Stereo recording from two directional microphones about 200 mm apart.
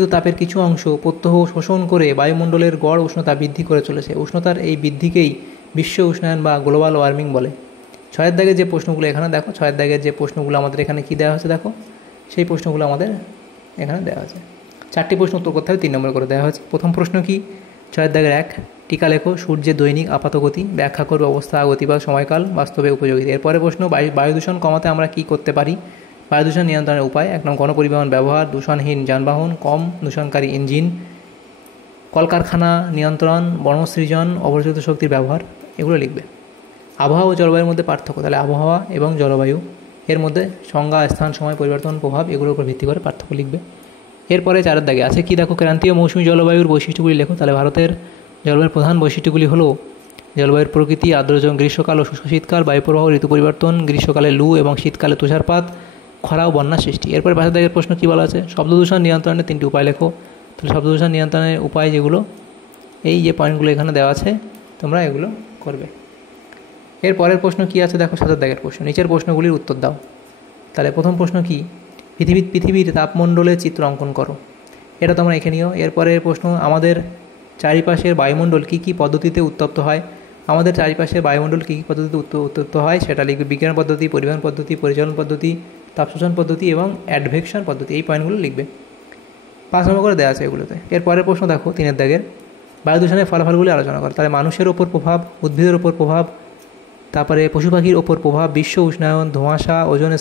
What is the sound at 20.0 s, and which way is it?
A man's voice, 40° left (ahead or behind).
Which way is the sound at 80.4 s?
40° left (ahead or behind).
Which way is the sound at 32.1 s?
45° left (ahead or behind).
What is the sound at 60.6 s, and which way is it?
Speech, 45° left (ahead or behind).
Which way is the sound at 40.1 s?
40° left (ahead or behind).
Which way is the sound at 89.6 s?
40° left (ahead or behind).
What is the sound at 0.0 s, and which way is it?
Speech, 40° left (ahead or behind).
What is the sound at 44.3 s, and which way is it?
A man's voice, 45° left (ahead or behind).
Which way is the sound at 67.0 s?
45° left (ahead or behind).